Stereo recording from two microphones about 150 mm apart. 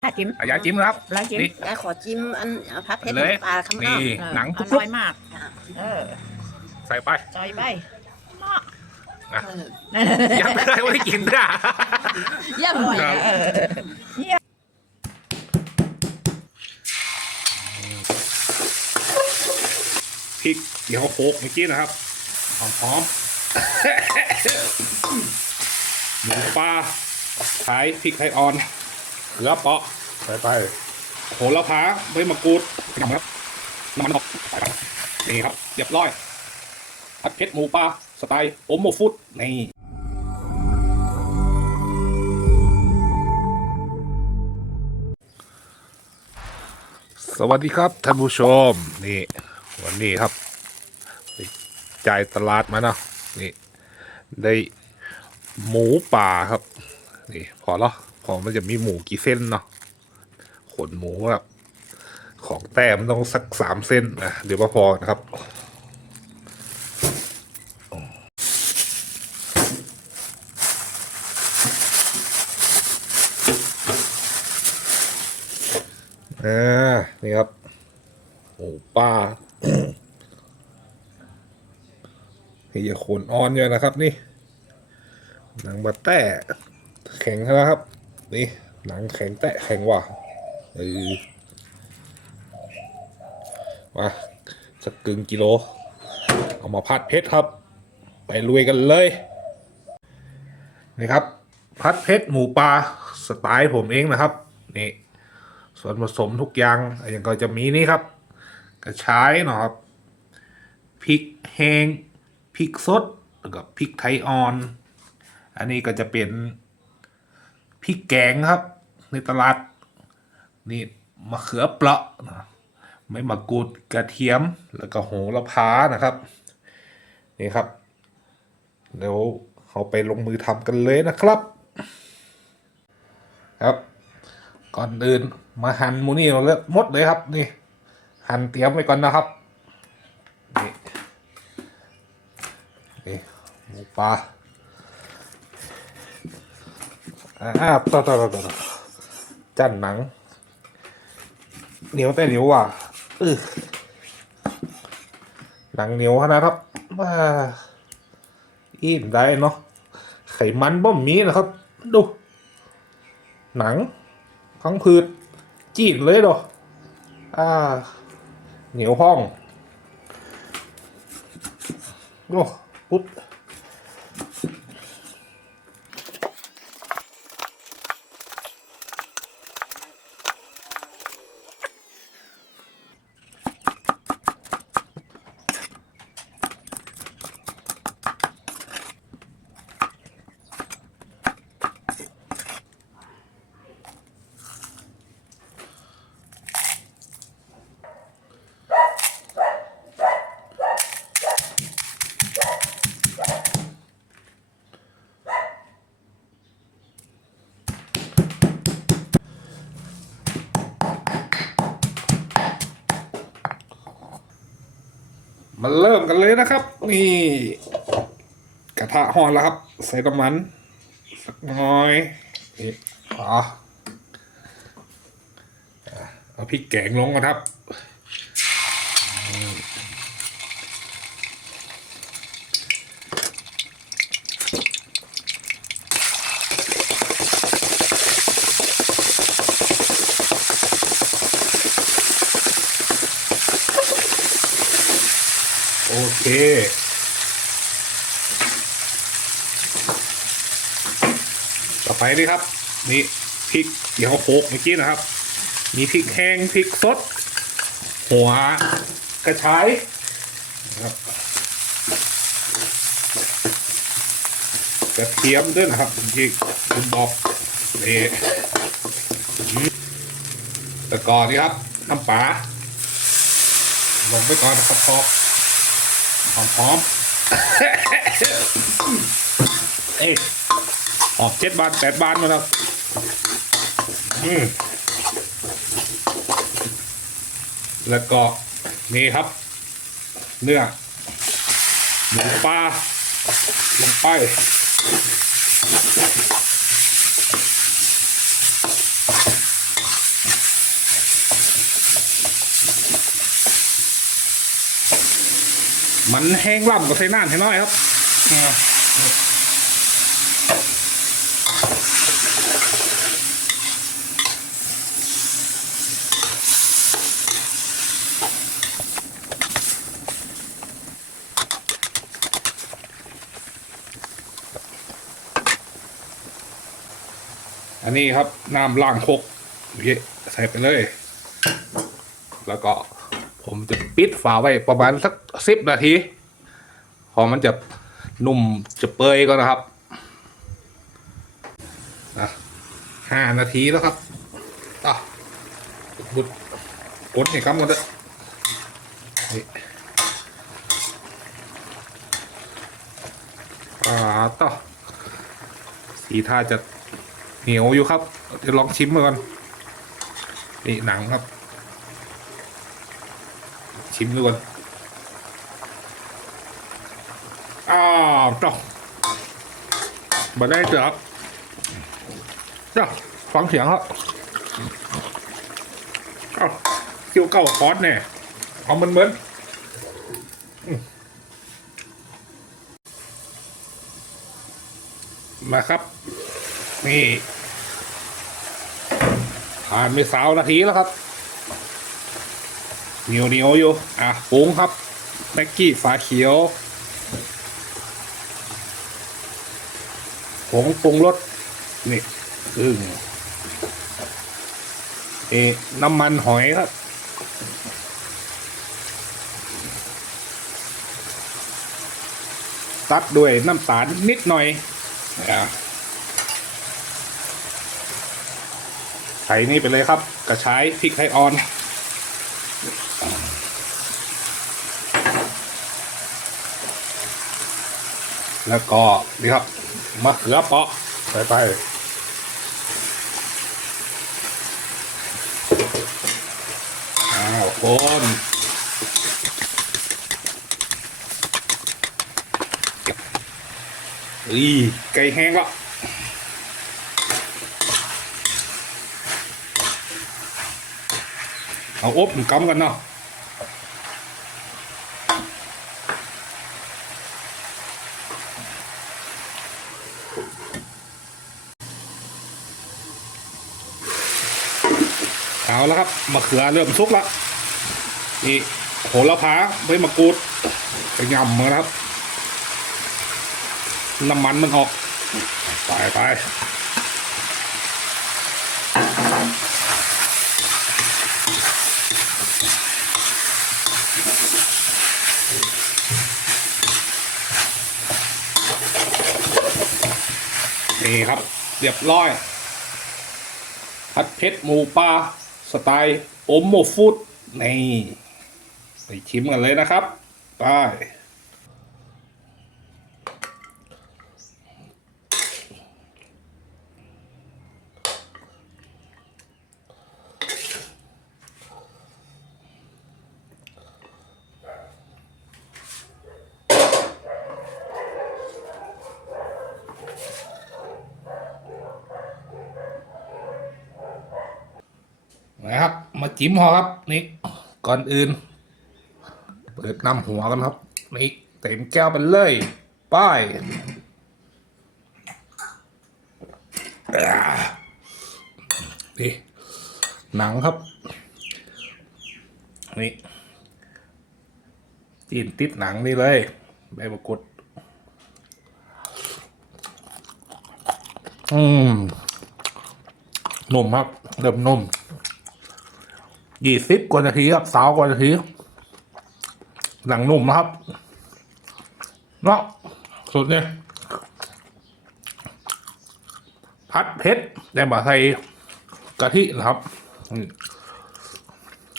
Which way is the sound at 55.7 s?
5° right (ahead or behind).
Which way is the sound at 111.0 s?
Centre (ahead or behind).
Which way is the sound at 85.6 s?
60° right (ahead or behind).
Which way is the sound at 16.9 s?
Centre (ahead or behind).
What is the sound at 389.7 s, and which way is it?
Speech, 40° right (ahead or behind).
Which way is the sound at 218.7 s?
55° right (ahead or behind).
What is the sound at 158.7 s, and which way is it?
Speech, 25° left (ahead or behind).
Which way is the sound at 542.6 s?
15° right (ahead or behind).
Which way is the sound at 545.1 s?
20° right (ahead or behind).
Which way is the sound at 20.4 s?
65° right (ahead or behind).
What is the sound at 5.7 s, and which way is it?
Speech, 50° right (ahead or behind).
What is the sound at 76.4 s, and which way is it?
Livestock, 55° right (ahead or behind).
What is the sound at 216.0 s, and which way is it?
Speech, 50° right (ahead or behind).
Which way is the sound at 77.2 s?
30° right (ahead or behind).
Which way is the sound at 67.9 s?
10° left (ahead or behind).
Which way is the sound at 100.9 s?
5° right (ahead or behind).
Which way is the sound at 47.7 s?
5° right (ahead or behind).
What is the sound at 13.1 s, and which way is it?
Speech, 50° right (ahead or behind).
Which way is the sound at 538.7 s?
35° right (ahead or behind).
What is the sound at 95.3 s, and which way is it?
Door, 40° right (ahead or behind).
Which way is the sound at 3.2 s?
10° left (ahead or behind).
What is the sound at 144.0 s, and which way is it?
Speech, 25° left (ahead or behind).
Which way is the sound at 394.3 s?
35° right (ahead or behind).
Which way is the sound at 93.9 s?
35° right (ahead or behind).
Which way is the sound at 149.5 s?
25° left (ahead or behind).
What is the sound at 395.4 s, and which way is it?
Speech, 45° right (ahead or behind).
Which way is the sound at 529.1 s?
25° right (ahead or behind).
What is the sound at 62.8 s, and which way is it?
Speech, centre (ahead or behind).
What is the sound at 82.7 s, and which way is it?
Speech, 40° right (ahead or behind).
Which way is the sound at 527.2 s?
30° right (ahead or behind).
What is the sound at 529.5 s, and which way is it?
Speech, 25° right (ahead or behind).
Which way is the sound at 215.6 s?
30° right (ahead or behind).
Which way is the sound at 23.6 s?
90° right.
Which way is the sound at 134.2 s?
25° left (ahead or behind).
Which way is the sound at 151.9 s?
10° left (ahead or behind).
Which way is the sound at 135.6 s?
20° left (ahead or behind).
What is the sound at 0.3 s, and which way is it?
Speech, 5° left (ahead or behind).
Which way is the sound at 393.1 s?
45° right (ahead or behind).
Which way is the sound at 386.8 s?
60° right (ahead or behind).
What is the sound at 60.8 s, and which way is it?
Speech, centre (ahead or behind).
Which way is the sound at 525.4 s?
60° right (ahead or behind).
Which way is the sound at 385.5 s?
70° right (ahead or behind).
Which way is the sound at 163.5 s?
30° left (ahead or behind).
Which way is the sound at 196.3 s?
15° right (ahead or behind).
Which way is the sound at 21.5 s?
90° right.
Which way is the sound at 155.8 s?
25° left (ahead or behind).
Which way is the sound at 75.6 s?
55° right (ahead or behind).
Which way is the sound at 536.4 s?
60° right (ahead or behind).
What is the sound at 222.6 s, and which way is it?
Speech, 25° right (ahead or behind).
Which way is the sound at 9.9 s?
40° right (ahead or behind).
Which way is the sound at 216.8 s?
35° right (ahead or behind).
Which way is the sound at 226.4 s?
90° right.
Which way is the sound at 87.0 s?
30° right (ahead or behind).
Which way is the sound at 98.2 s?
30° right (ahead or behind).